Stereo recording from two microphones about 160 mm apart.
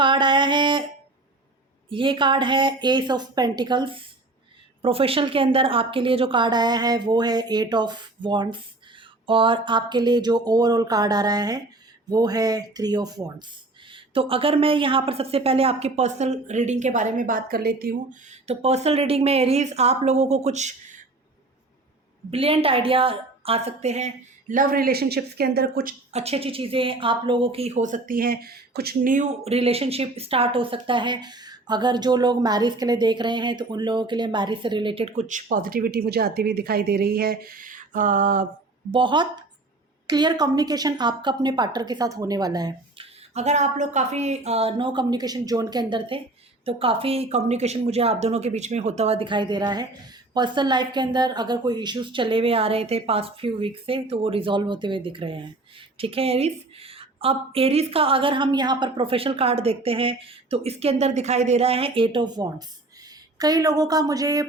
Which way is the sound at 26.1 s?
40° right (ahead or behind).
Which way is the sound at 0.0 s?
30° right (ahead or behind).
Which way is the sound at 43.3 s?
45° right (ahead or behind).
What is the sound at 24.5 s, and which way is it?
Speech, 60° right (ahead or behind).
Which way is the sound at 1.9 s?
30° right (ahead or behind).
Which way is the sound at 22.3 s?
35° right (ahead or behind).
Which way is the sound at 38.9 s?
30° right (ahead or behind).